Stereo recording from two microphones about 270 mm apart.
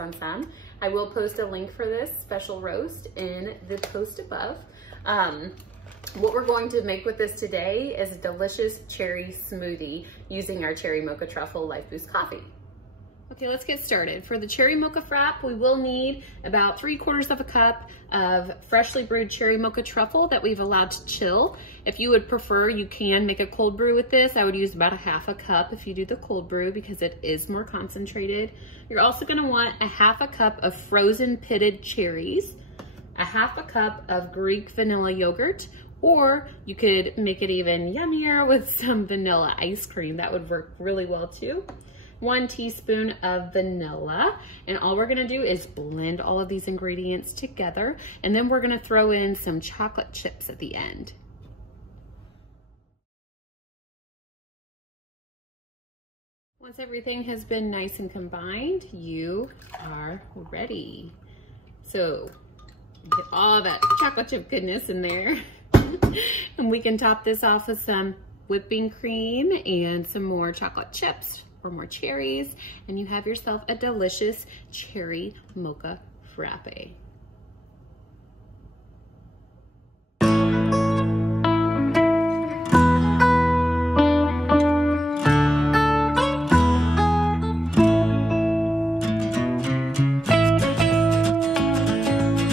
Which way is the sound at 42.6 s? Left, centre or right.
Left.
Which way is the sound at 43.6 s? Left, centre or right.
Left.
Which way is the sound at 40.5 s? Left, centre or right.
Left.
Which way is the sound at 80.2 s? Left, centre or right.
Centre.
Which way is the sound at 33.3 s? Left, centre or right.
Left.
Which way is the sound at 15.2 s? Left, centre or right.
Left.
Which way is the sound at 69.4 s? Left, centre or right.
Left.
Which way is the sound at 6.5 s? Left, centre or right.
Centre.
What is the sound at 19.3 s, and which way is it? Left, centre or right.
Speech, left.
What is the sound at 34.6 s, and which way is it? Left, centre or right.
A woman's voice, left.